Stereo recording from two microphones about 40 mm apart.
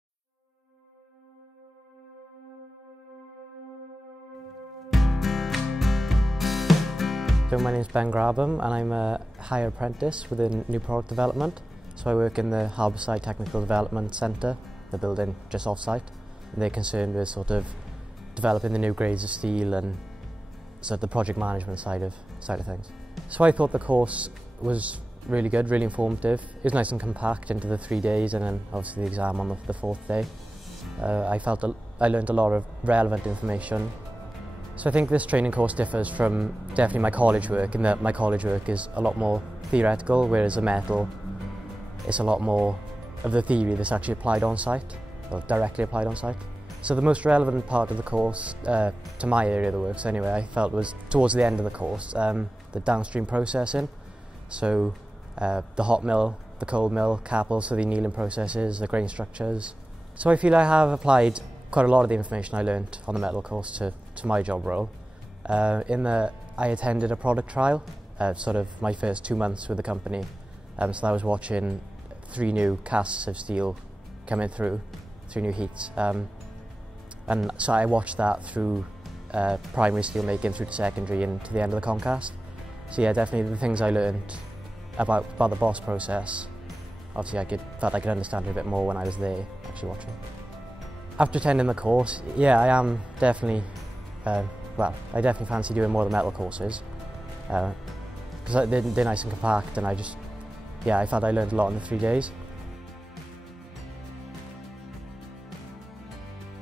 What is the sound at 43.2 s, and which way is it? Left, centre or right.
Speech, right.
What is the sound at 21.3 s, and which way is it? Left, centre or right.
Speech, right.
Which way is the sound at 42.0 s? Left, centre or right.
Right.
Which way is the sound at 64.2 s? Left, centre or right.
Right.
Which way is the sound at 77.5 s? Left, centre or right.
Right.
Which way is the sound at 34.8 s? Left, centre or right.
Right.